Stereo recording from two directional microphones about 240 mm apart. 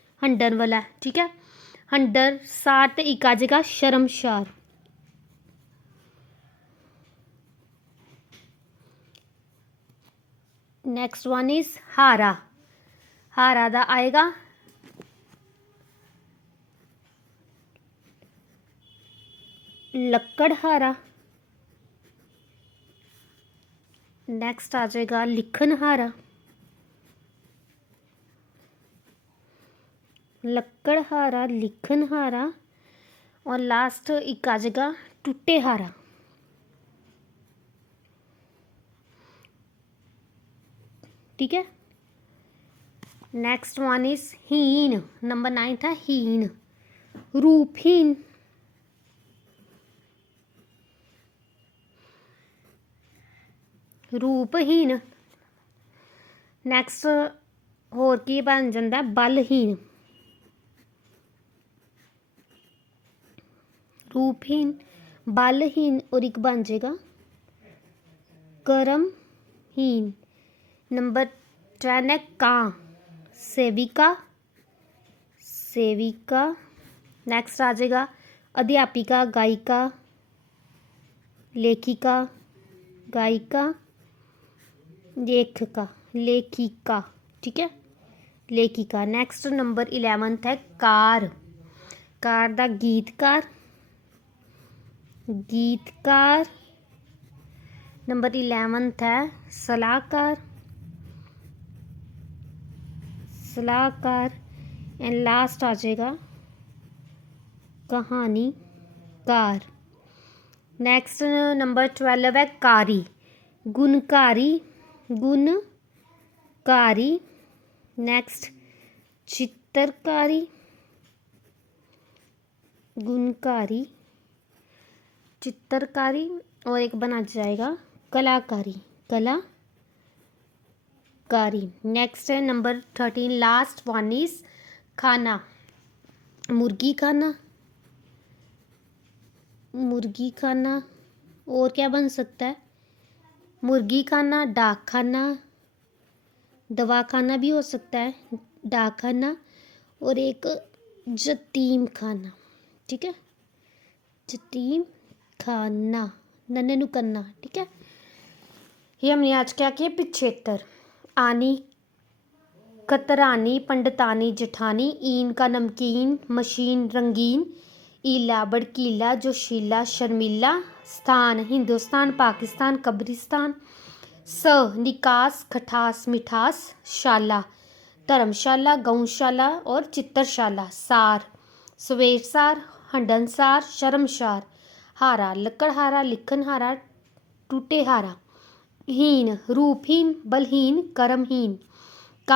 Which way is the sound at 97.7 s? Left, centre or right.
Centre.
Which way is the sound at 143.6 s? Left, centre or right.
Centre.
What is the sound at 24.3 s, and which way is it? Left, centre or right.
Speech, centre.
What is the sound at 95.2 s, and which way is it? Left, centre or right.
A woman's voice, centre.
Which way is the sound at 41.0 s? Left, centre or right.
Centre.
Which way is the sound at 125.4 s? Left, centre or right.
Centre.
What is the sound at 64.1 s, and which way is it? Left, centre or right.
Speech, centre.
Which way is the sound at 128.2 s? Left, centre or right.
Centre.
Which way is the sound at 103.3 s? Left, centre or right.
Centre.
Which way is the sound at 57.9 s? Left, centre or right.
Centre.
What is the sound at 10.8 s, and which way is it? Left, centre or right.
A woman's voice, centre.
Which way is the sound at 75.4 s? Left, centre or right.
Centre.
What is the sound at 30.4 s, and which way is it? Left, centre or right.
Speech, centre.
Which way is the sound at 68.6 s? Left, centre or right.
Centre.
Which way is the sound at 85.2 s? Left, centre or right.
Centre.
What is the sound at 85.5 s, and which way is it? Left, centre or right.
A woman's voice, centre.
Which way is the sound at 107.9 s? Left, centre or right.
Centre.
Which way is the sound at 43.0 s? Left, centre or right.
Centre.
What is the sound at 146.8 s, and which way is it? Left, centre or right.
A woman's voice, centre.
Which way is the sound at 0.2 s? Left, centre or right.
Centre.